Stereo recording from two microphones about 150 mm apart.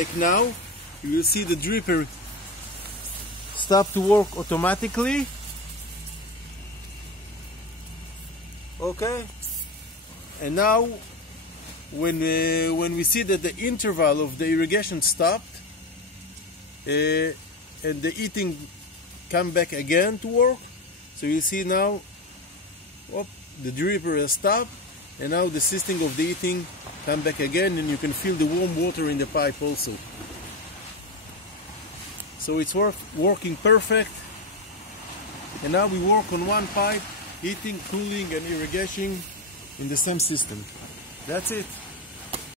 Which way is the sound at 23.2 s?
75° left (ahead or behind).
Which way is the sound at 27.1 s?
90° left.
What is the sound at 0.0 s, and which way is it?
Speech, 60° left (ahead or behind).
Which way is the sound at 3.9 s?
15° left (ahead or behind).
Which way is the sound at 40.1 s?
40° left (ahead or behind).